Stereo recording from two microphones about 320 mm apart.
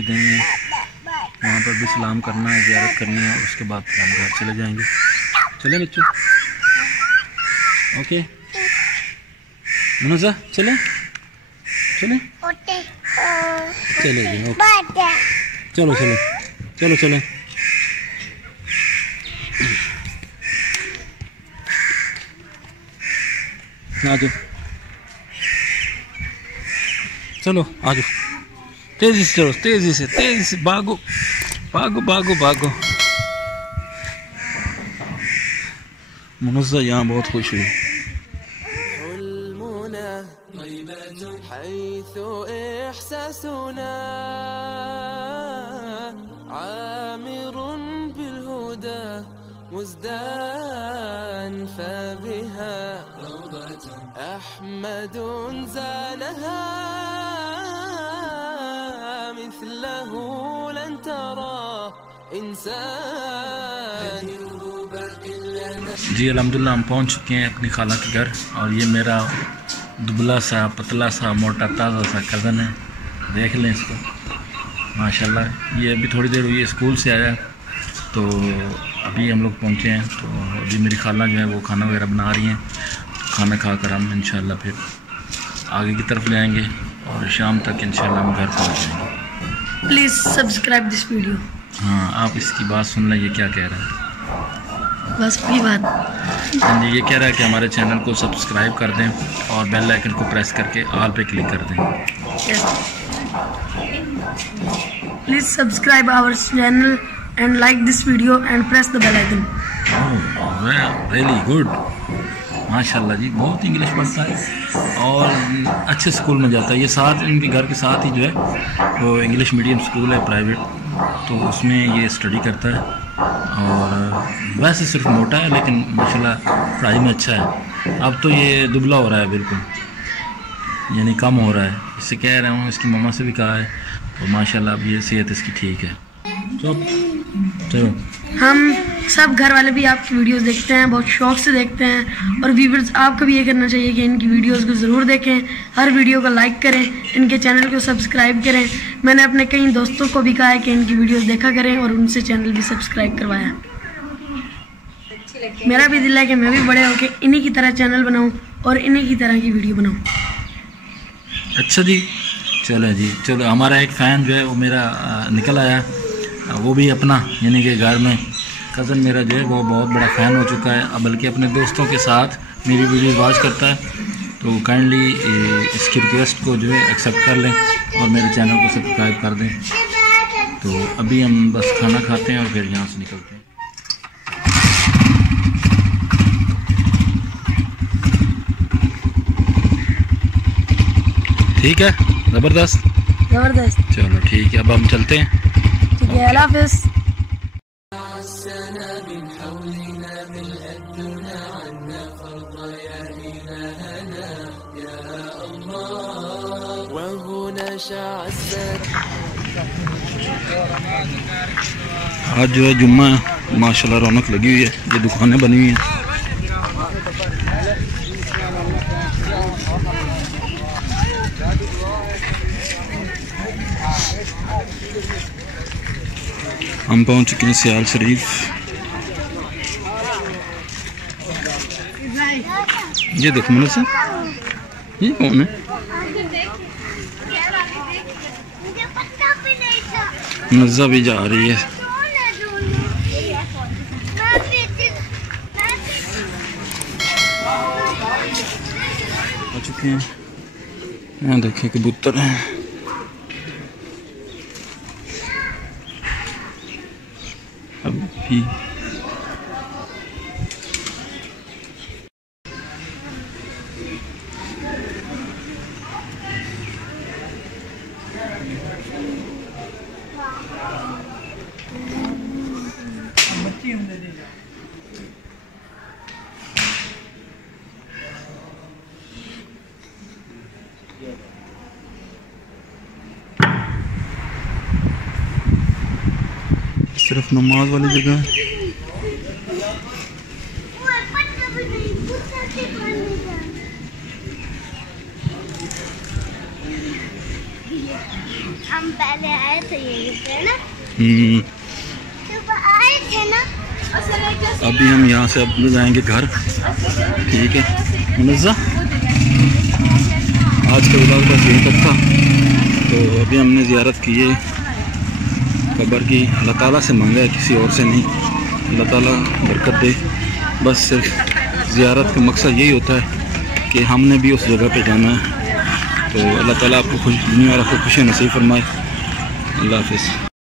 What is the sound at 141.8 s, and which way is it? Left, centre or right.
Speech, centre.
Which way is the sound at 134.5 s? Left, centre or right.
Centre.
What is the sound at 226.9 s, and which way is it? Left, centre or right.
Speech, centre.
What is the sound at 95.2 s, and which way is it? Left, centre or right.
Speech, centre.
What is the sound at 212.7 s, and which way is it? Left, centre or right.
Speech, centre.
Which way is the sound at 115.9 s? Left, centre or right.
Centre.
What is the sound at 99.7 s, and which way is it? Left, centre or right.
Speech, centre.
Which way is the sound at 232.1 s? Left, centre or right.
Left.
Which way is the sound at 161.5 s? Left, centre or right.
Centre.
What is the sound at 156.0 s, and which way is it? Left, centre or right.
Speech, centre.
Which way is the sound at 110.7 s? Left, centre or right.
Centre.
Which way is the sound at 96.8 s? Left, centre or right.
Centre.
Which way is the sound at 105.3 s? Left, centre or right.
Centre.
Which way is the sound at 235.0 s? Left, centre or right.
Centre.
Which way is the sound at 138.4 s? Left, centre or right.
Centre.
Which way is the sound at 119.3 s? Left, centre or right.
Centre.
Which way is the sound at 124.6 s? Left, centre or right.
Centre.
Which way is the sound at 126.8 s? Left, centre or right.
Centre.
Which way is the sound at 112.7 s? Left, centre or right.
Centre.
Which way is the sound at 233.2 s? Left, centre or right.
Centre.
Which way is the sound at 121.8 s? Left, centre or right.
Centre.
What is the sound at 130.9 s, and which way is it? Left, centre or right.
Speech, centre.